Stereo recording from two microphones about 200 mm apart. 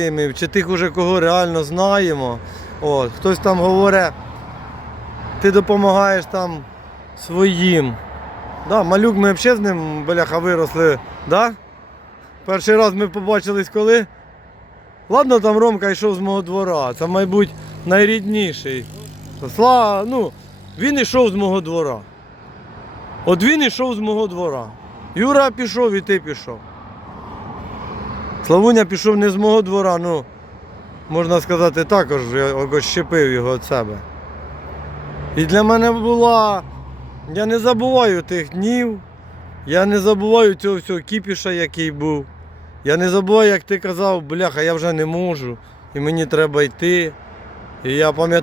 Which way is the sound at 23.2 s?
30° left (ahead or behind).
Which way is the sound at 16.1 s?
20° left (ahead or behind).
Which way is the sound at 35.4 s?
20° left (ahead or behind).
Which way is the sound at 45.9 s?
15° left (ahead or behind).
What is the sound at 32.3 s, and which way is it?
Speech, 20° left (ahead or behind).